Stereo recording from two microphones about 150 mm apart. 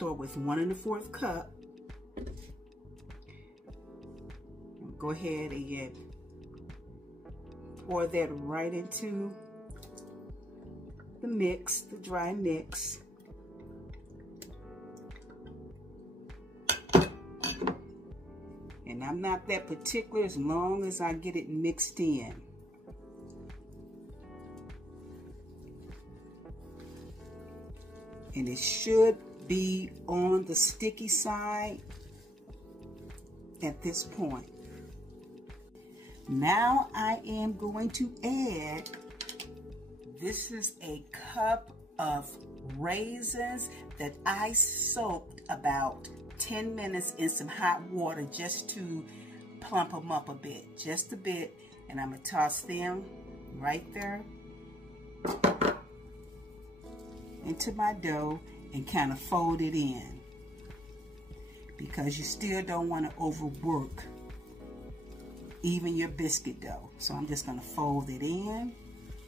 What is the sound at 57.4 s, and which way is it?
Speech, 20° right (ahead or behind).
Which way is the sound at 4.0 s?
Centre (ahead or behind).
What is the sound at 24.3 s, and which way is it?
Music, 5° left (ahead or behind).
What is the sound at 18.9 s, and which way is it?
Speech, 15° right (ahead or behind).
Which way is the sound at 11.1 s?
10° right (ahead or behind).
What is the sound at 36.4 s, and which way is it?
Speech, 20° right (ahead or behind).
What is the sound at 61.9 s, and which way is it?
Speech, 20° right (ahead or behind).